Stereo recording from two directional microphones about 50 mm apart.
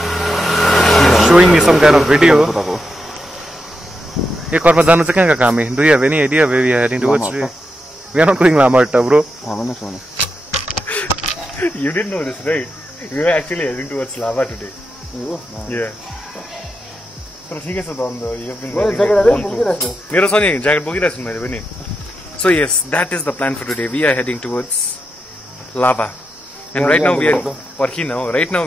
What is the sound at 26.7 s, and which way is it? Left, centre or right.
Speech, left.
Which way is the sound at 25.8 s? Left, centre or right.
Left.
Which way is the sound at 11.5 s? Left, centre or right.
Left.